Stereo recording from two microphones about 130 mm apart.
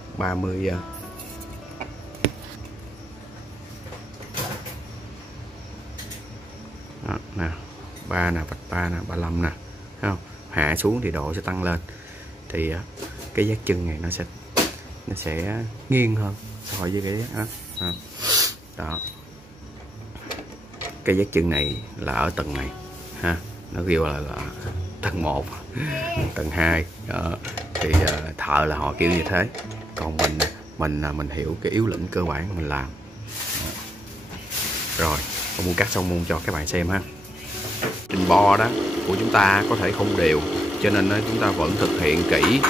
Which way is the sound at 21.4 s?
15° right (ahead or behind).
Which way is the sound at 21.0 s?
15° right (ahead or behind).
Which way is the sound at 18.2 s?
25° right (ahead or behind).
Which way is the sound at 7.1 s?
5° right (ahead or behind).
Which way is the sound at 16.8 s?
30° right (ahead or behind).